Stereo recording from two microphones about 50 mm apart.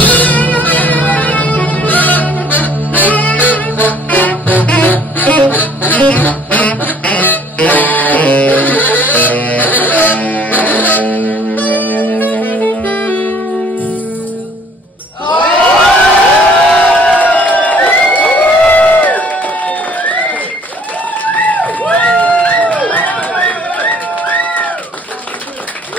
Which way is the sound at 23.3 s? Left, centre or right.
Left.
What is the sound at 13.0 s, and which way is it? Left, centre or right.
Music, left.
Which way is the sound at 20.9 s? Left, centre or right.
Left.